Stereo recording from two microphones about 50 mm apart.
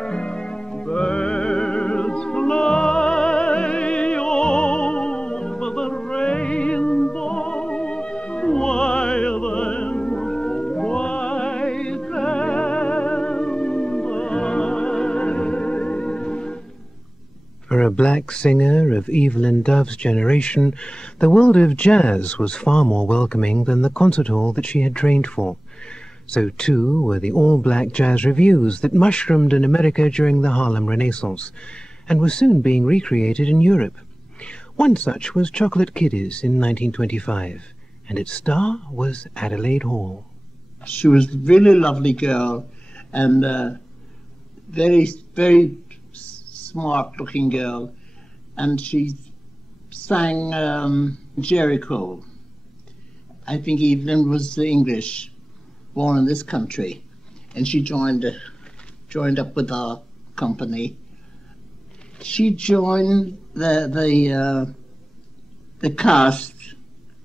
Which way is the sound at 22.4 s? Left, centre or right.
Left.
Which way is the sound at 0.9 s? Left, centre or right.
Centre.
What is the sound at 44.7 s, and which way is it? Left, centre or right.
A man's voice, centre.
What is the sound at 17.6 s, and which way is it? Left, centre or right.
Speech, centre.